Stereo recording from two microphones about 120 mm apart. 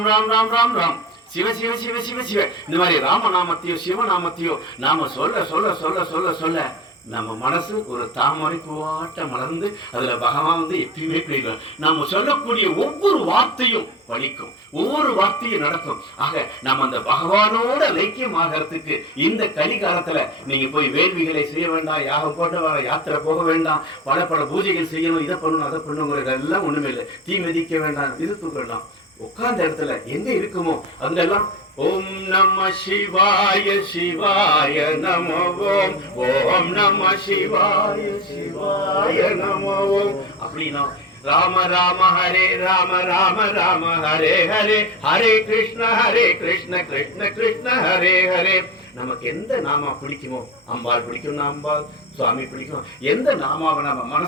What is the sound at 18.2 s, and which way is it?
Speech, 40° left (ahead or behind).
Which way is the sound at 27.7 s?
40° left (ahead or behind).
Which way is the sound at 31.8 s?
45° left (ahead or behind).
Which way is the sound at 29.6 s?
40° left (ahead or behind).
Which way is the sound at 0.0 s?
40° left (ahead or behind).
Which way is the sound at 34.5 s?
35° left (ahead or behind).